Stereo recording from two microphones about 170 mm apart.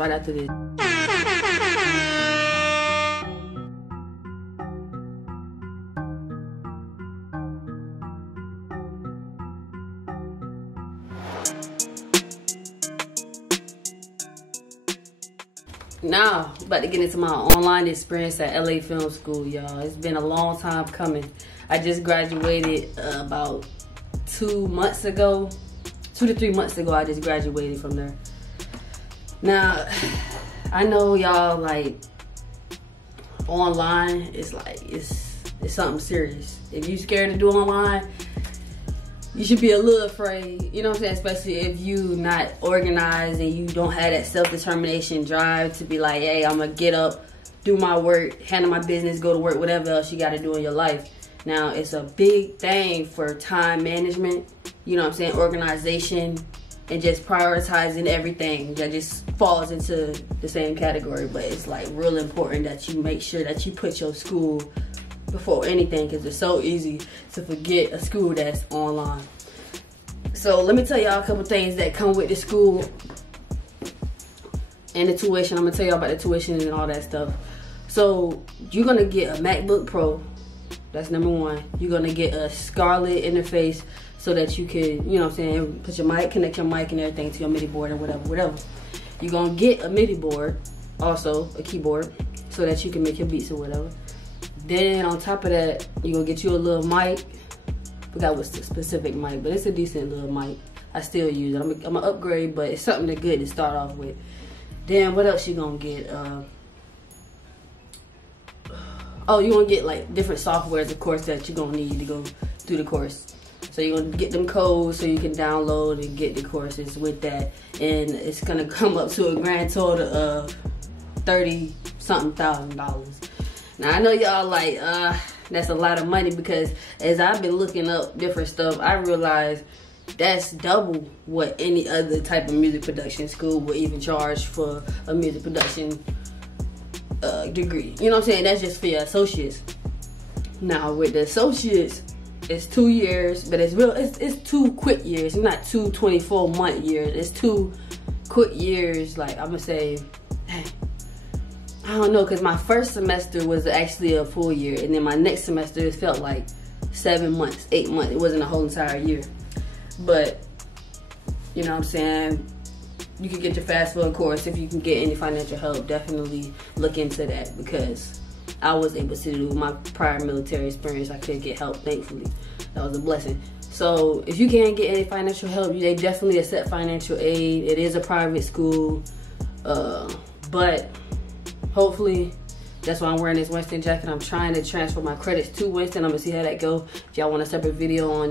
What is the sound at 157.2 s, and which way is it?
Speech, 20° left (ahead or behind).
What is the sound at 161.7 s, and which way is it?
Speech, 20° left (ahead or behind).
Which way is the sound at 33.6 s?
15° left (ahead or behind).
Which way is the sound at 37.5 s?
Centre (ahead or behind).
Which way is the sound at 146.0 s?
20° left (ahead or behind).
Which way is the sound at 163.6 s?
15° left (ahead or behind).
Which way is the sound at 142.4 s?
Centre (ahead or behind).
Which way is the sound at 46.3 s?
15° left (ahead or behind).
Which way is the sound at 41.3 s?
20° left (ahead or behind).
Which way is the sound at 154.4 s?
Centre (ahead or behind).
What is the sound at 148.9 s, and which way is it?
Speech, centre (ahead or behind).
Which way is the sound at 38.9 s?
Centre (ahead or behind).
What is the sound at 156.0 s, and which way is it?
Speech, 10° right (ahead or behind).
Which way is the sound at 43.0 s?
15° left (ahead or behind).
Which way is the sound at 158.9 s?
Centre (ahead or behind).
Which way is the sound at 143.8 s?
Centre (ahead or behind).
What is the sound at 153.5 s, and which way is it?
Speech, 10° left (ahead or behind).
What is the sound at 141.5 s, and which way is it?
Speech, 10° left (ahead or behind).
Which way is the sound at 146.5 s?
Centre (ahead or behind).